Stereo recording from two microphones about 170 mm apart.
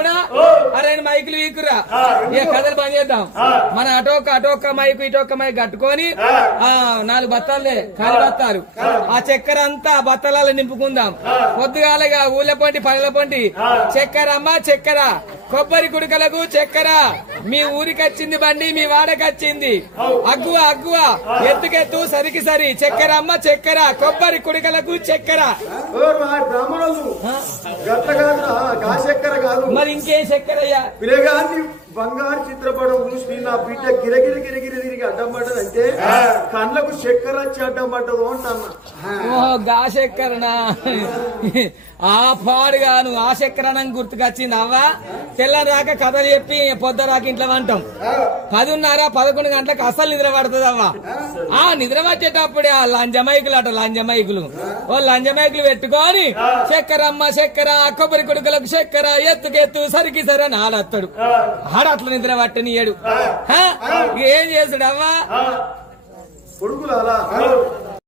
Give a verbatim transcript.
అరే మైకులు వీకురా ఇక కథలు పని చేద్దాం. మన అటోక్క అటోక్క మైకు ఇటొక్క మైకు కట్టుకొని ఆ నాలుగు బత్తాలే ఖాళీ బత్తాలు ఆ చక్కెర అంతా బత్తాలలో నింపుకుందాం. పొద్దుగాలగా ఊళ్ళ పొంటి పనుల పొంటి చక్కెర అమ్మ చక్కెర కొబ్బరి కుడుకలకు చక్కెర మీ ఊరికి వచ్చింది బండి మీ వాడకి వచ్చింది అగ్గువ అగ్గువ ఎత్తుకెత్తు సరికి సరి చక్కెర అమ్మ చక్కెర కొబ్బరి కుడుకలకు చక్కెర. మరి ఇంకే చక్కెరయ్యా బంగారు చిత్రపటం చూసి నా బిడ్డ గిరగిరి గిరగిరి తిరిగి అడ్డం పడ్డదంటే కళ్ళకు చక్కెర వచ్చి అడ్డం పడ్డదు అంటన్నా. గా చక్కెరనా ఆ పాడుగాను ఆ చక్కెరనని గుర్తుకొచ్చింది అవ్వా. తెల్లరాక కథలు చెప్పి పొద్దురాక ఇంట్లో అంటాం. పదిన్నర పదకొండు గంటలకు అసలు నిద్ర పడుతుంది అవ్వా. ఆ నిద్ర పట్టేటప్పుడే ఆ లంజమైకులు అట లంజమైకులు ఓ లంజమైకులు పెట్టుకొని చక్కెరమ్మ చక్కెర కొబ్బరి కొడుకులకు చక్కెర ఎత్తుకెత్తు సరికి సరే అని ఆడత్తాడు. ఆడట్ల నిద్ర పట్టనియడు. ఏం చేసాడు అవ్వా కొడుకులా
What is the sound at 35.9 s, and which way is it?
A man's voice, centre (ahead or behind).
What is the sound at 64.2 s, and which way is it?
A man's voice, 45° right (ahead or behind).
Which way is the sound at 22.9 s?
45° right (ahead or behind).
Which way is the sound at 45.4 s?
45° right (ahead or behind).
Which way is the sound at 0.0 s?
60° right (ahead or behind).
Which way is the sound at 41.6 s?
50° right (ahead or behind).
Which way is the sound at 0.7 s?
55° right (ahead or behind).